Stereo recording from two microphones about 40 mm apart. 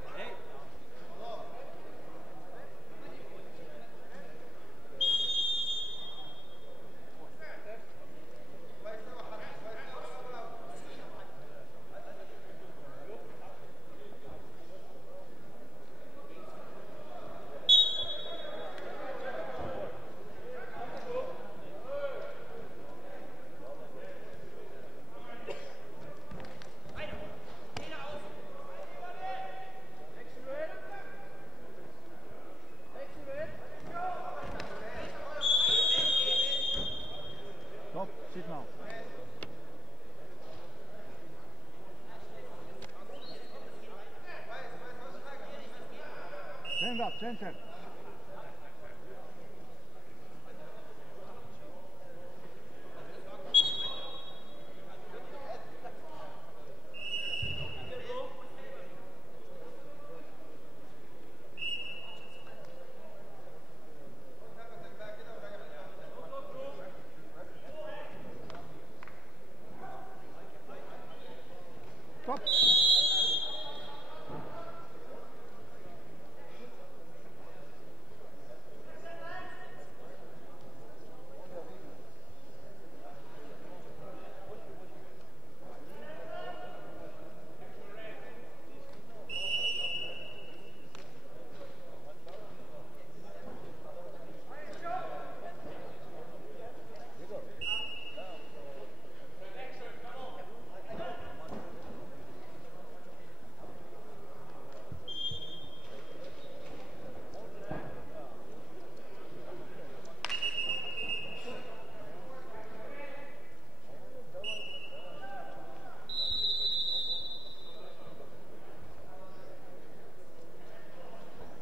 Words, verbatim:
Stand up, center. Stop.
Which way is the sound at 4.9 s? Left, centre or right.
Centre.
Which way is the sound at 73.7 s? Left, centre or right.
Centre.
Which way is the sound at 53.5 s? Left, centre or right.
Centre.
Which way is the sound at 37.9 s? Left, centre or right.
Centre.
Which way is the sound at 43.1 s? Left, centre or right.
Centre.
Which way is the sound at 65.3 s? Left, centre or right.
Centre.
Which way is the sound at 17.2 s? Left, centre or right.
Centre.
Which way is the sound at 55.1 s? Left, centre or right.
Centre.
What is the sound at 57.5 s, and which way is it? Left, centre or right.
Basketball bounce, centre.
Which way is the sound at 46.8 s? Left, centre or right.
Left.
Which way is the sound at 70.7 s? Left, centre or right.
Centre.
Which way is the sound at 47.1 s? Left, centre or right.
Left.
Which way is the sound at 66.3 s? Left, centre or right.
Centre.